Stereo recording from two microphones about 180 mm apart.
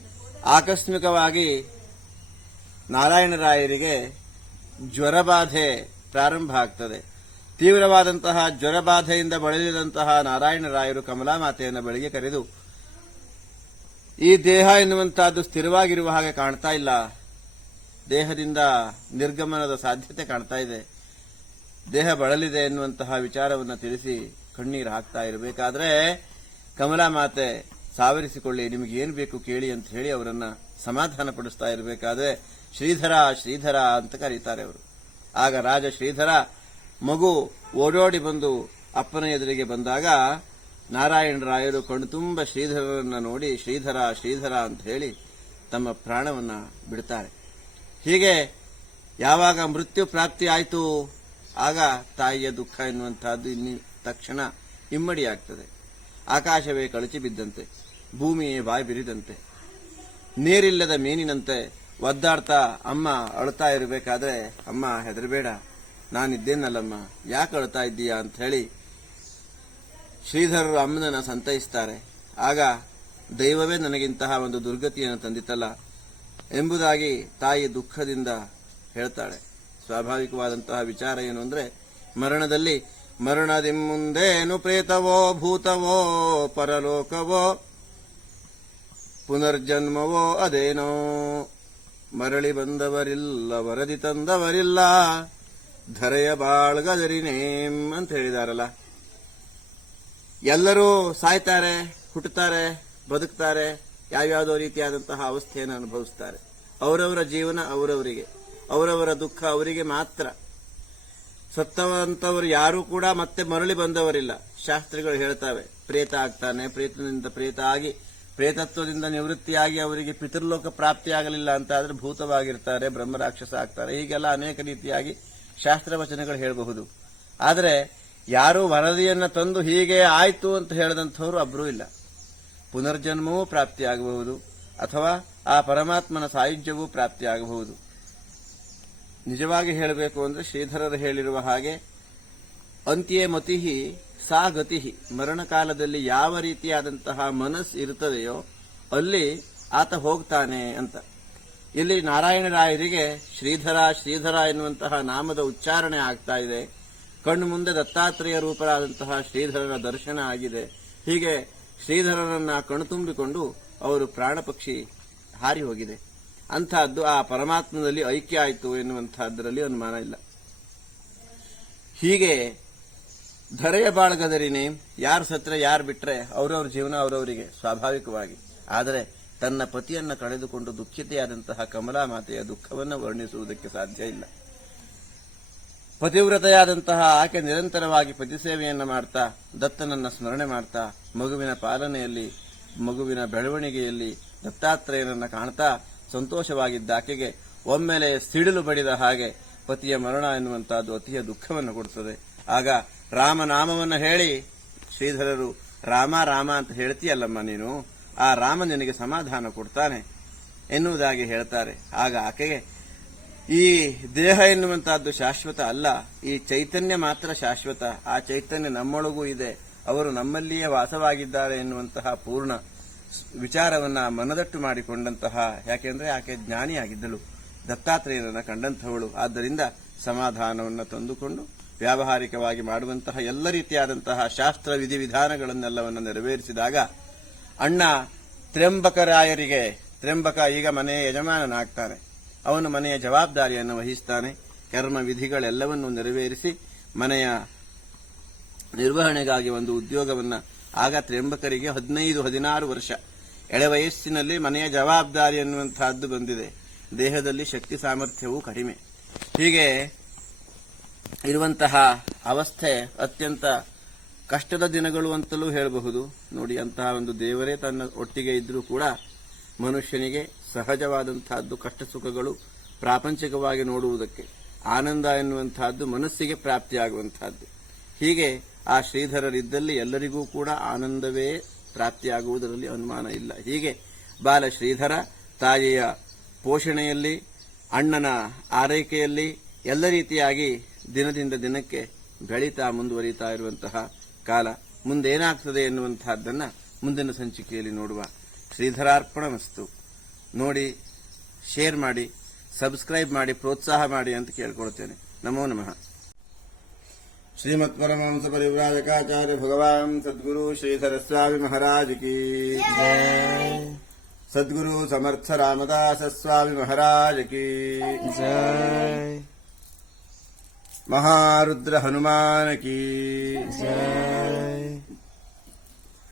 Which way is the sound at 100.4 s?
10° right (ahead or behind).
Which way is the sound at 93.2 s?
5° right (ahead or behind).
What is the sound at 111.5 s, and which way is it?
A man's voice, 10° right (ahead or behind).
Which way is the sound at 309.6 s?
Centre (ahead or behind).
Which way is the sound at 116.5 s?
5° right (ahead or behind).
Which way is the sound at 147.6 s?
25° right (ahead or behind).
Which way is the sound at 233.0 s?
10° right (ahead or behind).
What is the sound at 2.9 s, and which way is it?
A man's voice, 15° right (ahead or behind).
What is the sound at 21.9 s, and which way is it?
Mantra, 5° right (ahead or behind).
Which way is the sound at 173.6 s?
10° right (ahead or behind).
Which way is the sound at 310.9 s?
15° right (ahead or behind).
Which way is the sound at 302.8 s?
5° right (ahead or behind).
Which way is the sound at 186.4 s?
10° right (ahead or behind).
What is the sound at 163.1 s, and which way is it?
A man's voice, 5° right (ahead or behind).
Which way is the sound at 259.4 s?
5° left (ahead or behind).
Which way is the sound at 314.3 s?
15° right (ahead or behind).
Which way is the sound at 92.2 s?
5° right (ahead or behind).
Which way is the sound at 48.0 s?
5° right (ahead or behind).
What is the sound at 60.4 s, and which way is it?
A man's voice, centre (ahead or behind).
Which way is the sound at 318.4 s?
10° left (ahead or behind).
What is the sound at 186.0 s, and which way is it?
A man's voice, 10° right (ahead or behind).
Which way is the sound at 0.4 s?
10° right (ahead or behind).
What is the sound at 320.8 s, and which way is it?
A man's voice, 15° right (ahead or behind).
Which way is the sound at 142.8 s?
10° right (ahead or behind).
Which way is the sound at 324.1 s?
15° right (ahead or behind).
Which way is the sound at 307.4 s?
55° right (ahead or behind).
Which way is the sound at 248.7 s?
10° right (ahead or behind).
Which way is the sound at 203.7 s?
10° left (ahead or behind).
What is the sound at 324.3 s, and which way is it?
Music, centre (ahead or behind).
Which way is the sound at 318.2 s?
Centre (ahead or behind).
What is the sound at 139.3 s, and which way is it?
A man's voice, 10° right (ahead or behind).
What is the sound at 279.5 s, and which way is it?
A man's voice, 5° right (ahead or behind).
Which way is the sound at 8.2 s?
5° right (ahead or behind).